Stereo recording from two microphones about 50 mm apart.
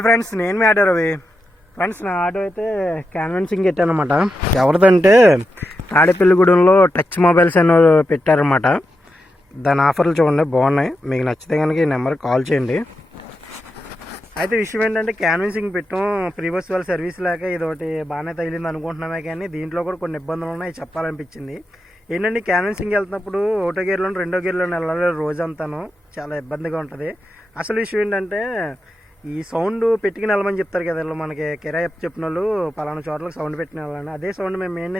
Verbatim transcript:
Friends నేను మీ auto Ravi. Friends నా auto అయితే క్యాన్వెన్సింగ్ పెట్టానమాట. ఎవరిదంటే తాడేపల్లిగూడెంలో టచ్ మొబైల్స్ అని పెట్టారనమాట. దాని ఆఫర్లు చూడండి బాగున్నాయి. మీకు నచ్చితే కనుక ఈ నెంబర్కి కాల్ చేయండి. అయితే విషయం ఏంటంటే క్యాన్వెన్సింగ్ పెట్టాం, ప్రీ బస్ వాళ్ళ సర్వీస్ లేక ఇదొకటి బాగానే తగిలింది అనుకుంటున్నామే, కానీ దీంట్లో కూడా కొన్ని ఇబ్బందులు ఉన్నాయి చెప్పాలనిపించింది. ఏంటంటే క్యాన్వెన్సింగ్ వెళ్తున్నప్పుడు ఒకటో గేర్లో రెండో గేర్లో వెళ్ళాలి రోజంతాను, చాలా ఇబ్బందిగా ఉంటుంది. అసలు విషయం ఏంటంటే ఈ సౌండ్ పెట్టుకుని వెళ్ళమని చెప్తారు కదా, మనకి కిరాయి చెప్పిన వాళ్ళు పలానా చోట్లకి సౌండ్ పెట్టిన వెళ్ళండి. అదే సౌండ్ మేము మెయిన్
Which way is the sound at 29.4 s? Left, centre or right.
Centre.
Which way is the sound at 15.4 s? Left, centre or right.
Right.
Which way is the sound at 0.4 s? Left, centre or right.
Left.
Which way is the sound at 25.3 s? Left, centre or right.
Right.